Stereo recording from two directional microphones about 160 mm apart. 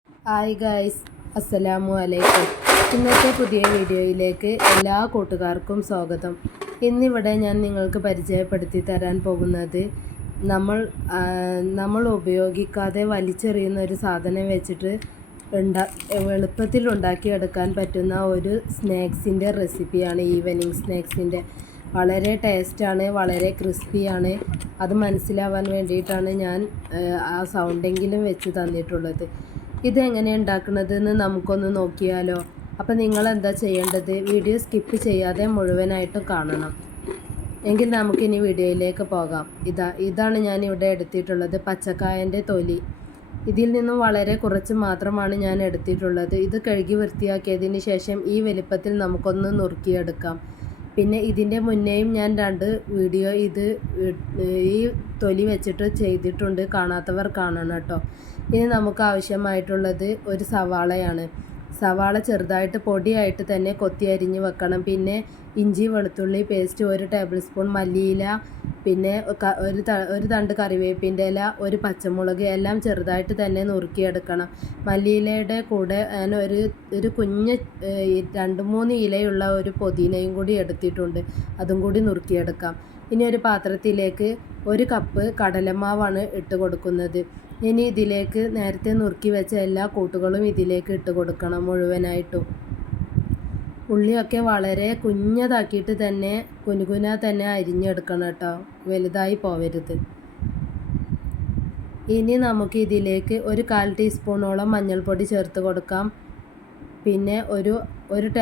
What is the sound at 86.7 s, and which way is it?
A woman's voice, 25° left (ahead or behind).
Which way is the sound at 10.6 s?
15° left (ahead or behind).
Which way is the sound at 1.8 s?
15° left (ahead or behind).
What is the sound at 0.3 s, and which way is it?
A woman's voice, 20° left (ahead or behind).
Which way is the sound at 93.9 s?
20° left (ahead or behind).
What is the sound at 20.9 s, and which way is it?
A woman's voice, 20° left (ahead or behind).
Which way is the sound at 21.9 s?
20° left (ahead or behind).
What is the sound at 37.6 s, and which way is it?
Speech, 20° left (ahead or behind).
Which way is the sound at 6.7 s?
20° left (ahead or behind).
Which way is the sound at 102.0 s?
25° left (ahead or behind).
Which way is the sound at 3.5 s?
20° left (ahead or behind).